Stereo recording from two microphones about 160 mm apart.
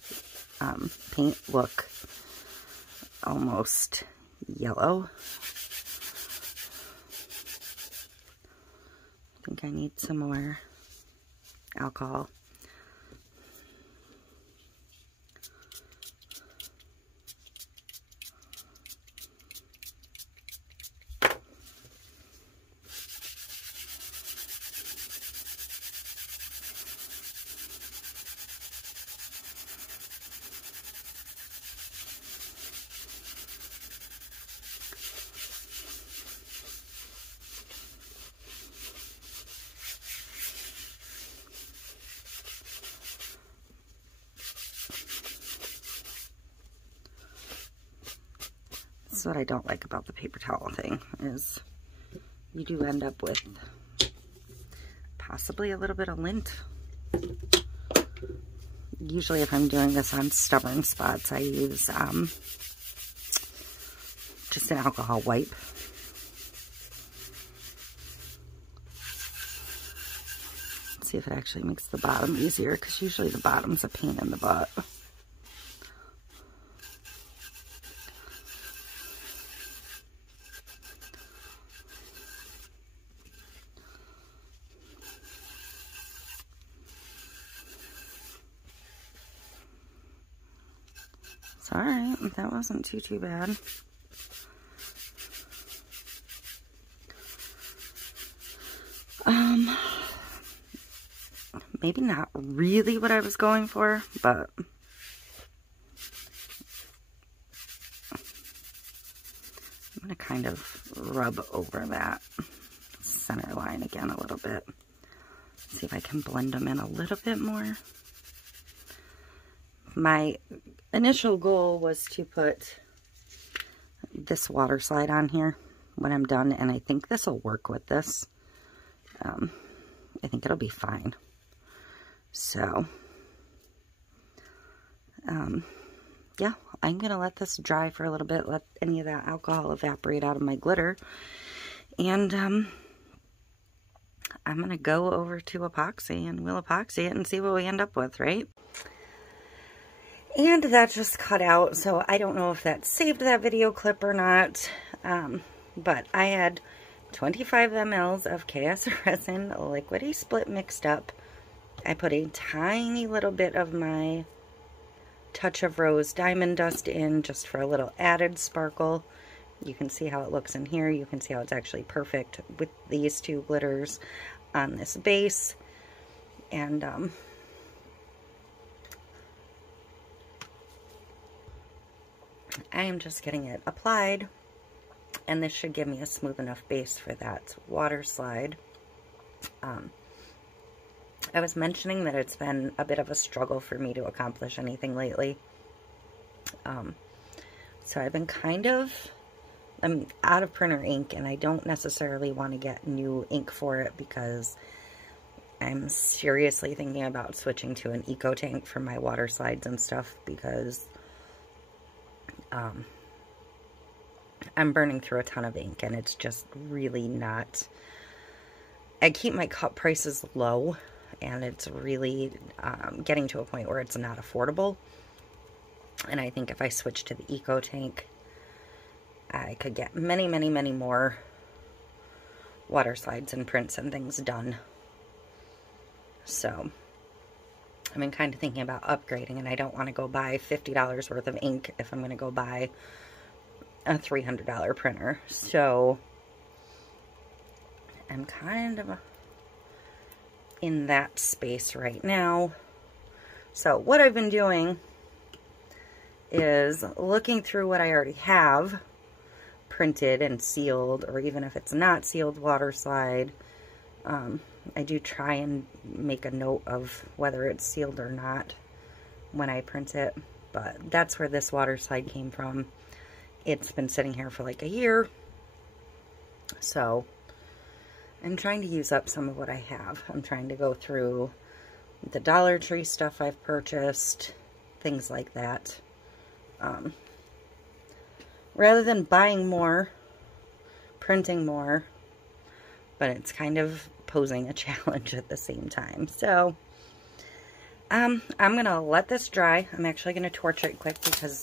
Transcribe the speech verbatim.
um, paint look almost yellow. I think I need some more alcohol. That's what I don't like about the paper towel thing, is you do end up with possibly a little bit of lint. Usually if I'm doing this on stubborn spots, I use um, just an alcohol wipe. Let's see if it actually makes the bottom easier, because usually the bottom's a pain in the butt. Alright, that wasn't too, too bad. Um, maybe not really what I was going for, but I'm going to kind of rub over that center line again a little bit. See if I can blend them in a little bit more. My initial goal was to put this water slide on here when I'm done, and I think this will work with this. Um, I think it'll be fine. So, um, yeah, I'm going to let this dry for a little bit, let any of that alcohol evaporate out of my glitter, and um, I'm going to go over to epoxy, and we'll epoxy it and see what we end up with, right? And that just cut out, so I don't know if that saved that video clip or not, um, but I had twenty-five milliliters of K S resin liquidy split mixed up. I put a tiny little bit of my touch of rose diamond dust in just for a little added sparkle. You can see how it looks in here. You can see how it's actually perfect with these two glitters on this base. And um, I am just getting it applied, and this should give me a smooth enough base for that water slide. Um, I was mentioning that it's been a bit of a struggle for me to accomplish anything lately. Um, so I've been kind of, I'm out of printer ink, and I don't necessarily want to get new ink for it because I'm seriously thinking about switching to an Eco Tank for my water slides and stuff, because um, I'm burning through a ton of ink, and it's just really not, I keep my cup prices low, and it's really um, getting to a point where it's not affordable. And I think if I switch to the Eco Tank, I could get many, many, many more water slides and prints and things done. So I've been kind of thinking about upgrading, and I don't want to go buy fifty dollars worth of ink if I'm going to go buy a three hundred dollar printer. So I'm kind of in that space right now. So what I've been doing is looking through what I already have printed and sealed, or even if it's not sealed water slide, um, I do try and make a note of whether it's sealed or not when I print it. But that's where this water slide came from. It's been sitting here for like a year, so I'm trying to use up some of what I have. I'm trying to go through the Dollar Tree stuff I've purchased, things like that. Um, rather than buying more, printing more, but it's kind of posing a challenge at the same time. So um, I'm going to let this dry. I'm actually going to torch it quick because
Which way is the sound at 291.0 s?
25° left (ahead or behind).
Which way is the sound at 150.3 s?
15° left (ahead or behind).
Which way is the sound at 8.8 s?
25° right (ahead or behind).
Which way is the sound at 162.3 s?
Centre (ahead or behind).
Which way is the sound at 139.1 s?
55° right (ahead or behind).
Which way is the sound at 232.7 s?
5° left (ahead or behind).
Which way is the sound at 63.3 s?
15° right (ahead or behind).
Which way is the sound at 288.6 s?
25° left (ahead or behind).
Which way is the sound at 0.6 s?
20° right (ahead or behind).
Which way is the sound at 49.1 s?
20° right (ahead or behind).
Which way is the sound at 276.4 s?
20° left (ahead or behind).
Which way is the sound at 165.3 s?
Centre (ahead or behind).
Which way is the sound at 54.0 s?
35° right (ahead or behind).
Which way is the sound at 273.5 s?
10° right (ahead or behind).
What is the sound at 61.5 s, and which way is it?
Sanding, 10° right (ahead or behind).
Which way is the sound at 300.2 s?
10° right (ahead or behind).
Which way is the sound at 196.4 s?
10° left (ahead or behind).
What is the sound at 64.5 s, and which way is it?
Speech, 10° right (ahead or behind).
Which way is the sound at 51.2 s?
25° right (ahead or behind).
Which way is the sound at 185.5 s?
10° left (ahead or behind).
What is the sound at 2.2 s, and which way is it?
Sanding, 20° right (ahead or behind).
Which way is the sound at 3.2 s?
15° right (ahead or behind).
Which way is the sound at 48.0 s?
10° left (ahead or behind).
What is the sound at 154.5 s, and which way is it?
Speech, centre (ahead or behind).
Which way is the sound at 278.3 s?
15° left (ahead or behind).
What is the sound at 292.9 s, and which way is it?
Speech, 5° left (ahead or behind).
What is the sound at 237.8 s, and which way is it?
Speech, centre (ahead or behind).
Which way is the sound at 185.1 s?
15° left (ahead or behind).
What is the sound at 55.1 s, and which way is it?
Speech, 10° right (ahead or behind).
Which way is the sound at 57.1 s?
45° right (ahead or behind).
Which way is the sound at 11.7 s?
15° right (ahead or behind).